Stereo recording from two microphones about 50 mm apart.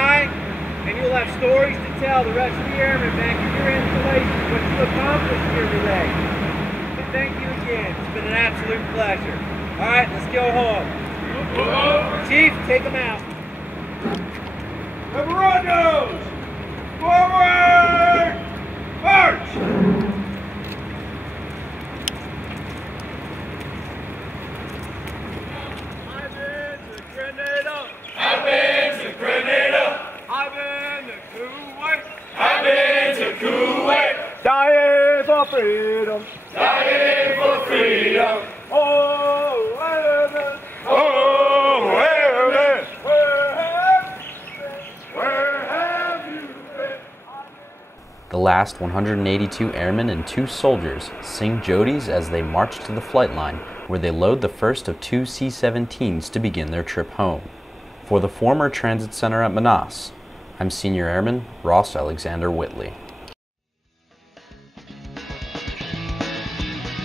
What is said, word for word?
And you'll have stories to tell the rest of the airmen back in your installations what you accomplished here today. So thank you again. It's been an absolute pleasure. All right, let's go home. Chief, take them out. Everyone forward! March! Dying for freedom, dying for freedom. Oh, airmen, oh, airmen, where have you been? Where have you been? The last one hundred eighty-two airmen and two soldiers sing Jodies as they march to the flight line, where they load the first of two C seventeens to begin their trip home. For the former Transit Center at Manaus, I'm Senior Airman Ross Alexander Whitley.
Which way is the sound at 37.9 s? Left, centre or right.
Right.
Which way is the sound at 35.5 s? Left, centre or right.
Left.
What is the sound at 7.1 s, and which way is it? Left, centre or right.
Speech, centre.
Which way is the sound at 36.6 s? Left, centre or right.
Right.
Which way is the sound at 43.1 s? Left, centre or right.
Left.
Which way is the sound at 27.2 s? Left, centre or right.
Right.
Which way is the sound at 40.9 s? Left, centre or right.
Right.